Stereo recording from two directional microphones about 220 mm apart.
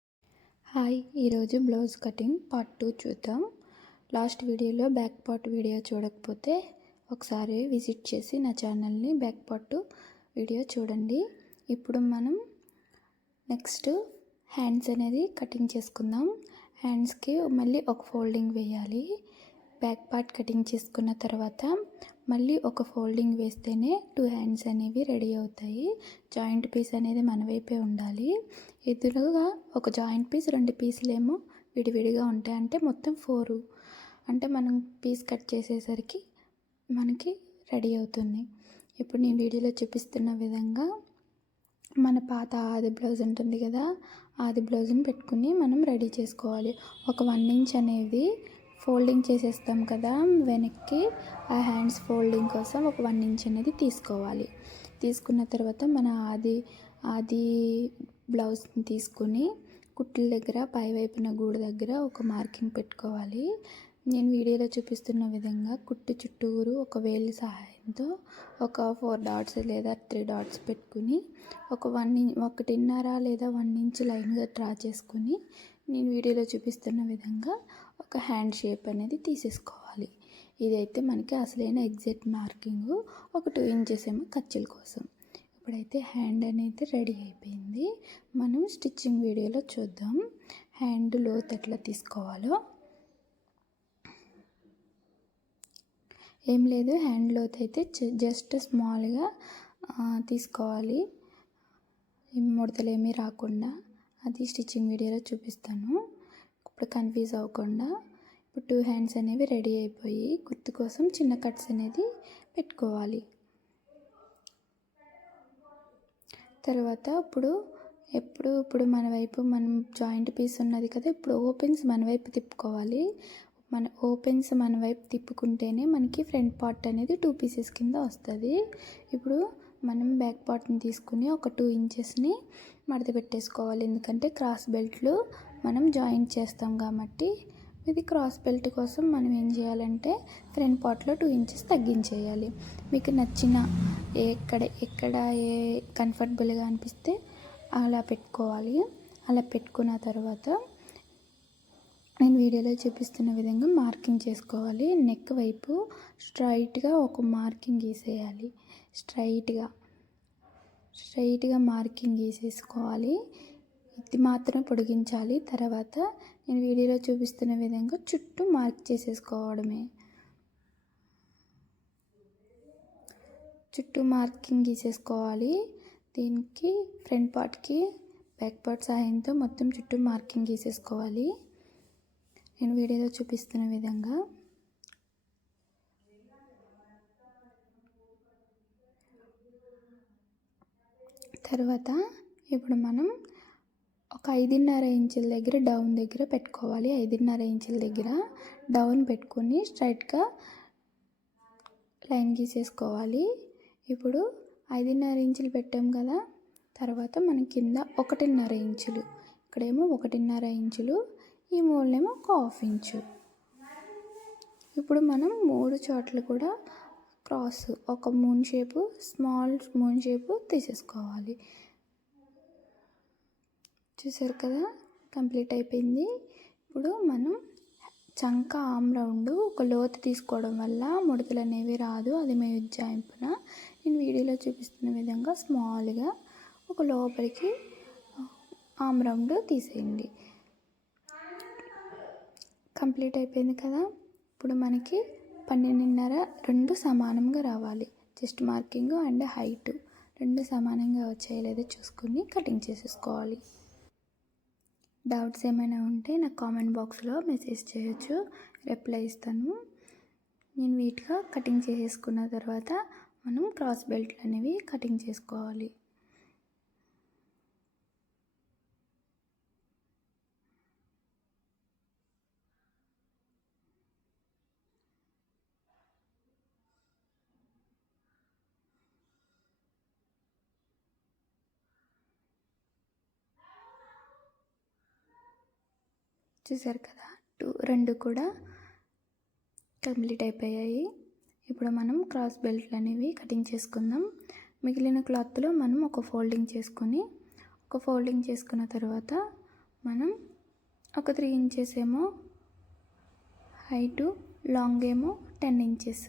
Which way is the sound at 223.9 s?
15° left (ahead or behind).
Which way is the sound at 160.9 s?
15° left (ahead or behind).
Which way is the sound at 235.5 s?
10° left (ahead or behind).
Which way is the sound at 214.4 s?
15° left (ahead or behind).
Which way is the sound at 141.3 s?
15° left (ahead or behind).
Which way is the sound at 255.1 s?
15° left (ahead or behind).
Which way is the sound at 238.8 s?
10° left (ahead or behind).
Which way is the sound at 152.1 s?
15° left (ahead or behind).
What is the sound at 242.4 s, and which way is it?
A woman's voice, 15° left (ahead or behind).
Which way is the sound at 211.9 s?
15° left (ahead or behind).